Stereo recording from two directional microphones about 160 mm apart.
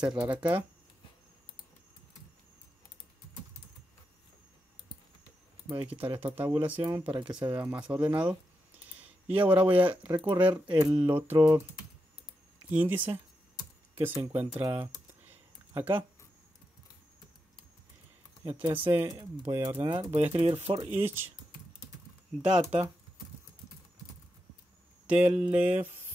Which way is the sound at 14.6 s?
15° right (ahead or behind).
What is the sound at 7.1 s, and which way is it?
Speech, 30° right (ahead or behind).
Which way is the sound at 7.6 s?
10° right (ahead or behind).